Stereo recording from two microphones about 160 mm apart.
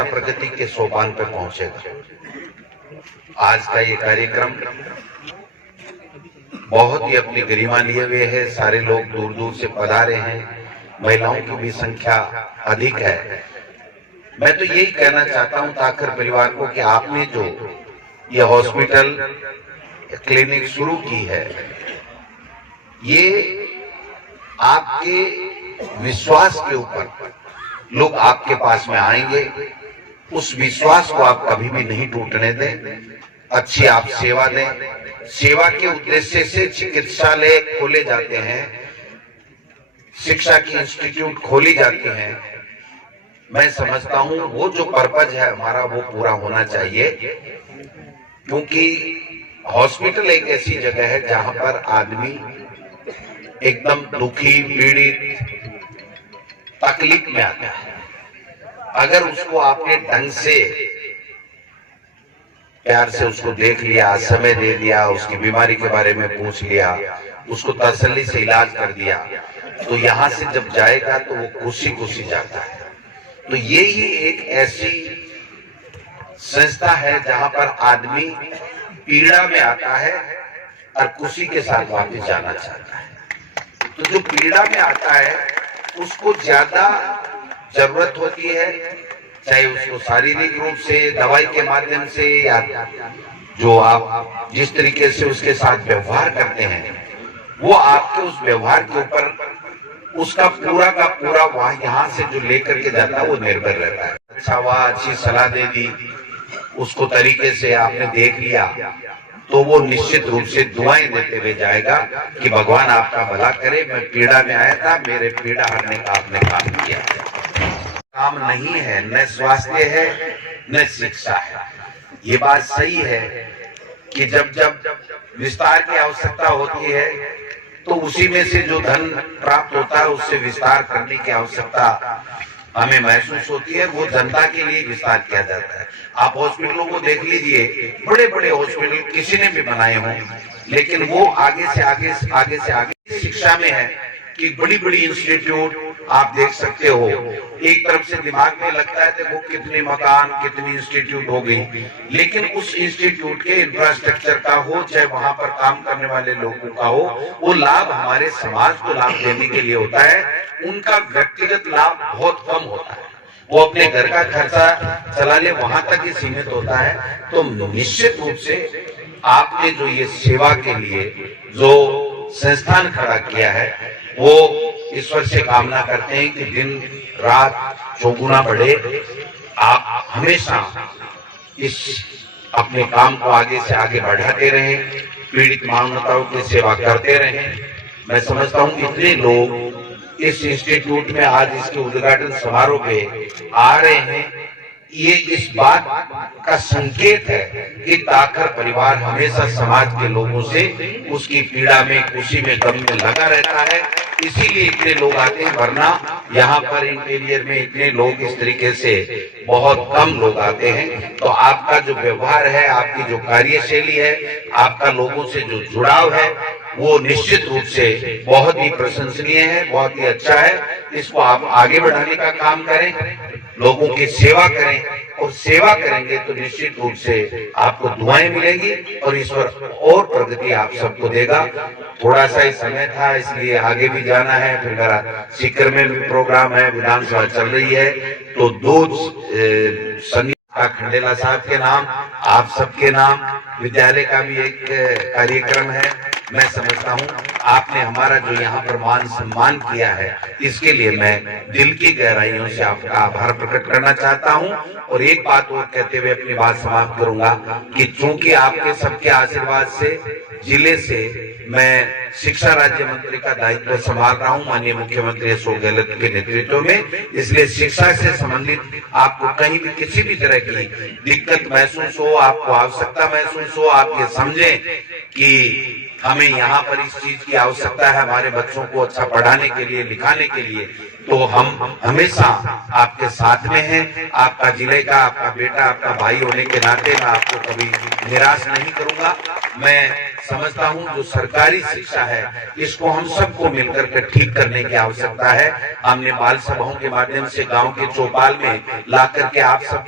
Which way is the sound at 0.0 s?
25° right (ahead or behind).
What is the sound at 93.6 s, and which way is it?
A man's voice, 30° right (ahead or behind).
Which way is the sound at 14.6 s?
30° right (ahead or behind).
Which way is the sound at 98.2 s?
25° right (ahead or behind).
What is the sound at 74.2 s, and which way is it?
A man's voice, 25° right (ahead or behind).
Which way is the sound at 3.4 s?
25° right (ahead or behind).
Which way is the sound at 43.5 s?
30° right (ahead or behind).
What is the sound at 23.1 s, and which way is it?
Music, 30° right (ahead or behind).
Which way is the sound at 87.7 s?
25° right (ahead or behind).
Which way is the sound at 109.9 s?
30° right (ahead or behind).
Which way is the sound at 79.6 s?
30° right (ahead or behind).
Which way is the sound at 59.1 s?
30° right (ahead or behind).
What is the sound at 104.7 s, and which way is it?
A man's voice, 30° right (ahead or behind).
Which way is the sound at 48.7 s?
30° right (ahead or behind).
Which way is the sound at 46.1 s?
30° right (ahead or behind).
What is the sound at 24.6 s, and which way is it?
A man's voice, 25° right (ahead or behind).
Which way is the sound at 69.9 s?
30° right (ahead or behind).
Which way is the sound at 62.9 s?
25° right (ahead or behind).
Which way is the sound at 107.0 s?
30° right (ahead or behind).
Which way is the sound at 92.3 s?
25° right (ahead or behind).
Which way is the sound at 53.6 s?
30° right (ahead or behind).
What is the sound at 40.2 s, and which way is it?
A man's voice, 25° right (ahead or behind).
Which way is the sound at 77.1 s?
30° right (ahead or behind).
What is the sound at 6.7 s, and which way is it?
A man's voice, 20° right (ahead or behind).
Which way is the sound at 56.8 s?
30° right (ahead or behind).